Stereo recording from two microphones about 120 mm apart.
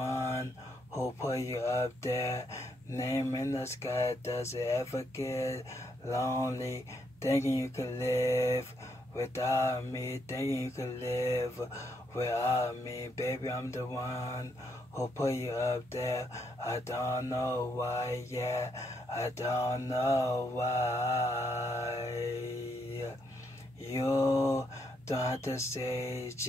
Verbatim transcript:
Who put you up there? Name in the sky, does it ever get lonely? Thinking you could live without me, thinking you could live without me. Baby, I'm the one who put you up there. I don't know why, yeah, I don't know why. You don't have to say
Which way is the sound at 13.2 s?
25° left (ahead or behind).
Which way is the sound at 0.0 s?
25° left (ahead or behind).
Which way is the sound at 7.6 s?
25° left (ahead or behind).